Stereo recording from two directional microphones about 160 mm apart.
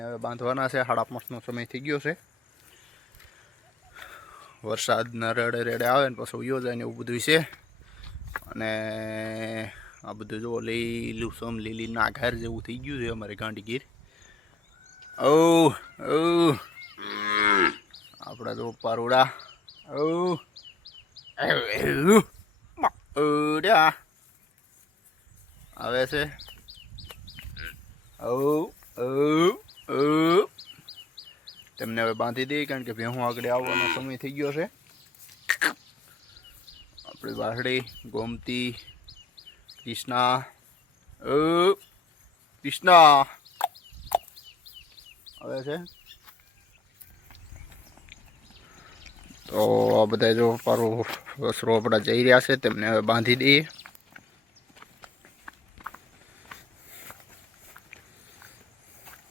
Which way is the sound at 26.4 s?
45° right (ahead or behind).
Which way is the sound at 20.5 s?
35° right (ahead or behind).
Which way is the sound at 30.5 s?
35° right (ahead or behind).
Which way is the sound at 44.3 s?
40° right (ahead or behind).